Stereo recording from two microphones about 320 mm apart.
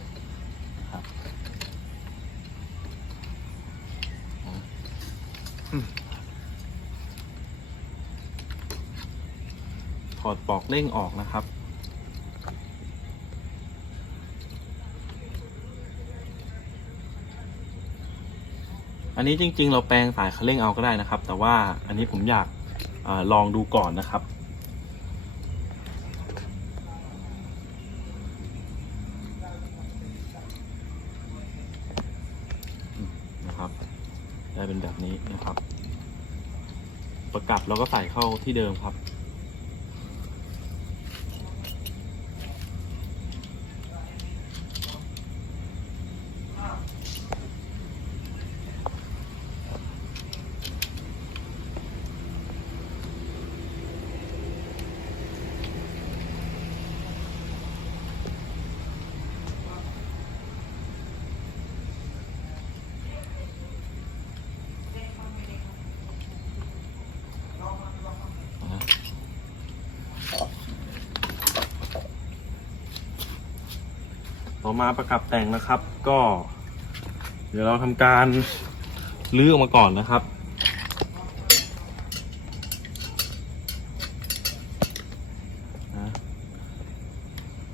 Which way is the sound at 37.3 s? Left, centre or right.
Centre.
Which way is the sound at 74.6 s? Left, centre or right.
Centre.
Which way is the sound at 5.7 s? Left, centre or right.
Centre.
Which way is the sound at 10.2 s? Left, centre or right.
Centre.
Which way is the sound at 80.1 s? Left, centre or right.
Centre.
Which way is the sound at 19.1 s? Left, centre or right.
Centre.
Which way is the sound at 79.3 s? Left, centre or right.
Left.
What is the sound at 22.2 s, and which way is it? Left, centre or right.
Speech, centre.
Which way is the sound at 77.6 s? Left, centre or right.
Centre.